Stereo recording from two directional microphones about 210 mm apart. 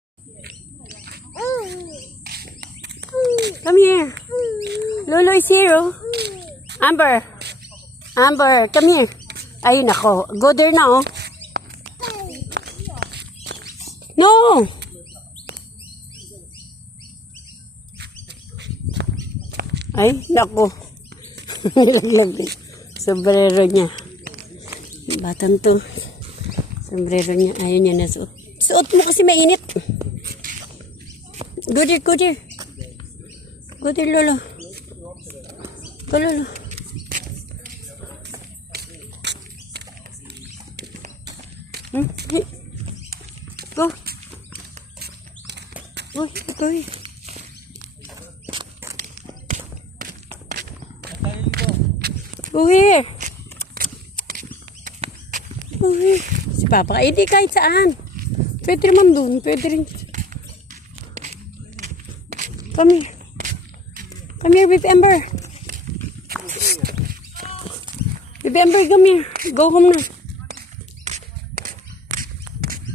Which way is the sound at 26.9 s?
35° left (ahead or behind).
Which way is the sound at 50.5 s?
50° right (ahead or behind).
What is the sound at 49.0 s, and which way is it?
Walk, 35° right (ahead or behind).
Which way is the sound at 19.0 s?
55° right (ahead or behind).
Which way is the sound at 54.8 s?
35° right (ahead or behind).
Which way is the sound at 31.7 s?
55° left (ahead or behind).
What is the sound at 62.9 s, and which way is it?
Speech, 30° left (ahead or behind).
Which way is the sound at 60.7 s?
40° right (ahead or behind).